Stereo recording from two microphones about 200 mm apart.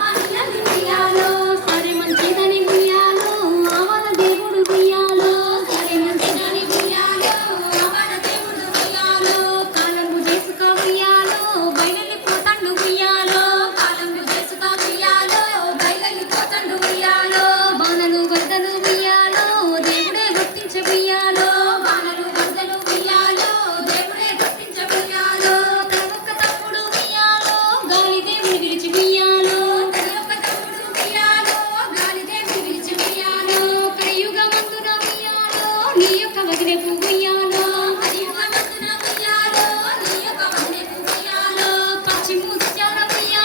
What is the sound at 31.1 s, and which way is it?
Singing, 50° left (ahead or behind).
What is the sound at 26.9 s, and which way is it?
Music, 65° left (ahead or behind).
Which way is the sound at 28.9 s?
55° left (ahead or behind).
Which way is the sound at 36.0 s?
45° left (ahead or behind).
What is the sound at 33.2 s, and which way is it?
Music, 45° left (ahead or behind).